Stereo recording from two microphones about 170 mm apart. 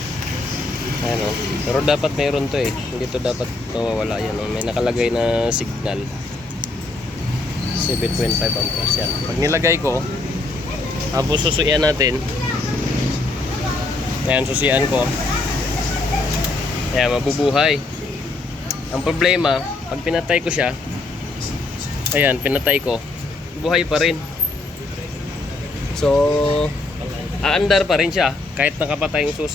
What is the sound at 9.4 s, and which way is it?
Speech, 15° right (ahead or behind).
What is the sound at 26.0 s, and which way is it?
Speech, 5° left (ahead or behind).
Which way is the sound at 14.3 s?
10° right (ahead or behind).